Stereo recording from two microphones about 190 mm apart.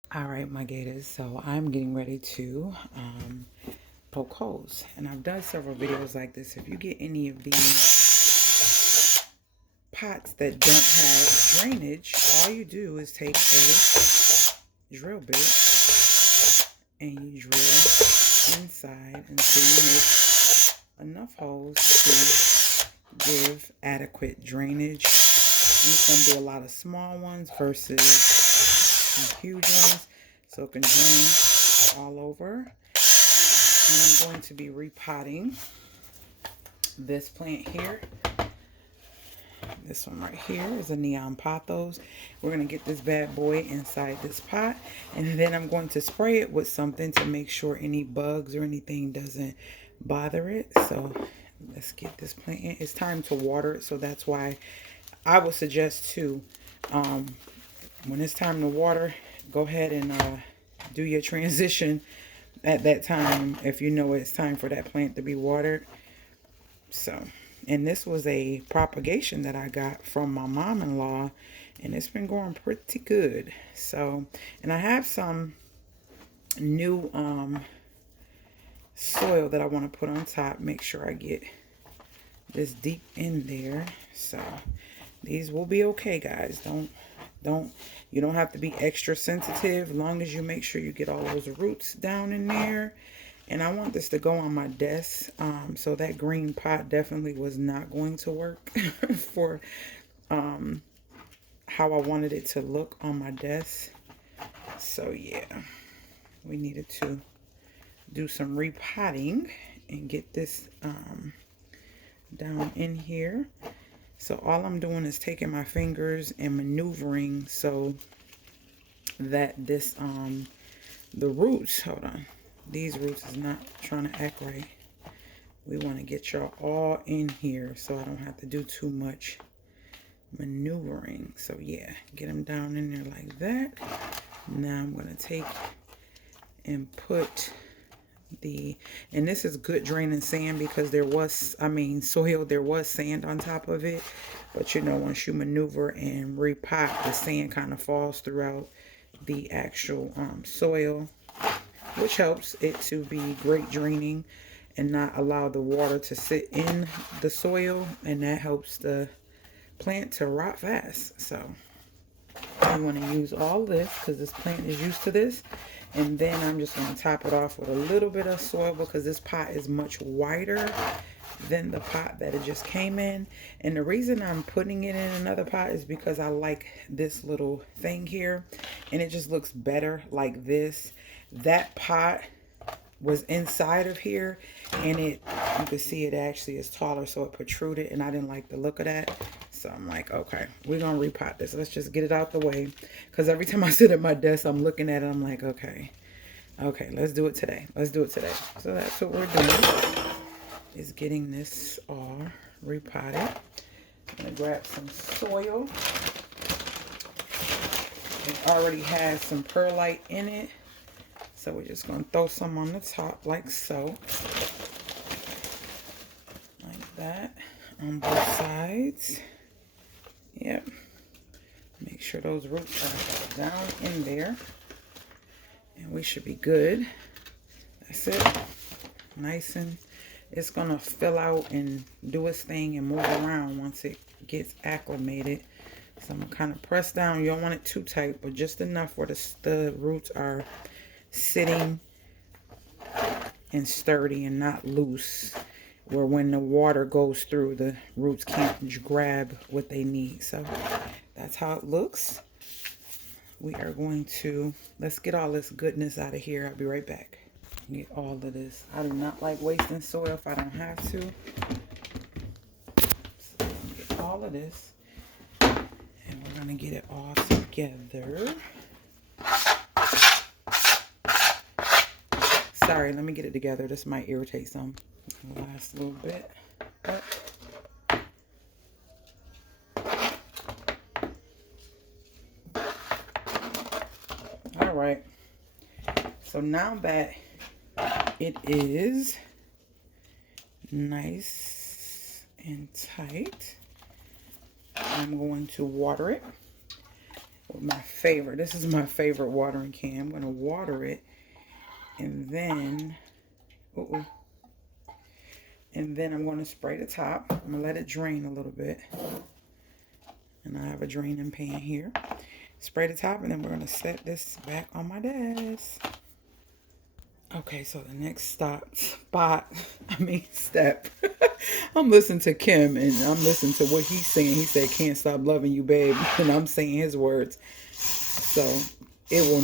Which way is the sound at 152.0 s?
55° right (ahead or behind).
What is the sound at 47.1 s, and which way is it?
Speech, 35° right (ahead or behind).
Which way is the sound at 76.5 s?
45° right (ahead or behind).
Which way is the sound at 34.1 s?
45° right (ahead or behind).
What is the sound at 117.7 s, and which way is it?
Speech, 50° right (ahead or behind).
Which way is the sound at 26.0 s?
35° right (ahead or behind).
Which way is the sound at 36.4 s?
45° right (ahead or behind).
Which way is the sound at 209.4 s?
50° right (ahead or behind).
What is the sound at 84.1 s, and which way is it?
Whispering, 45° right (ahead or behind).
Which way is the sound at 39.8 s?
35° right (ahead or behind).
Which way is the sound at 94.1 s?
50° right (ahead or behind).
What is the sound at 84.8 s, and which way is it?
Speech, 40° right (ahead or behind).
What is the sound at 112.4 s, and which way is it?
Speech, 55° right (ahead or behind).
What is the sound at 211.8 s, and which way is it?
Speech, 55° right (ahead or behind).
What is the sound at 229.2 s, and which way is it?
Speech, 45° right (ahead or behind).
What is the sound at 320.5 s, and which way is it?
Speech, 50° right (ahead or behind).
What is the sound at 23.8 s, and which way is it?
Speech, 45° right (ahead or behind).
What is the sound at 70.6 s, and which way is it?
Speech, 45° right (ahead or behind).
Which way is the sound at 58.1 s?
45° right (ahead or behind).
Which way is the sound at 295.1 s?
45° right (ahead or behind).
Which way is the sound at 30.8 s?
25° right (ahead or behind).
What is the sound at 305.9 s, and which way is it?
Speech, 55° right (ahead or behind).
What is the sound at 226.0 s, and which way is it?
Speech, 50° right (ahead or behind).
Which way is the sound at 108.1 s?
50° right (ahead or behind).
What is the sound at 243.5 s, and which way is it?
Speech, 45° right (ahead or behind).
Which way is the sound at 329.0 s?
50° right (ahead or behind).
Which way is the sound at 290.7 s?
45° right (ahead or behind).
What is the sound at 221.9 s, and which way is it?
Speech, 50° right (ahead or behind).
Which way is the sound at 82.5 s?
45° right (ahead or behind).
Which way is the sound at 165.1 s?
55° right (ahead or behind).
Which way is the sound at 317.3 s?
40° right (ahead or behind).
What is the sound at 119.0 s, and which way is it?
Speech, 50° right (ahead or behind).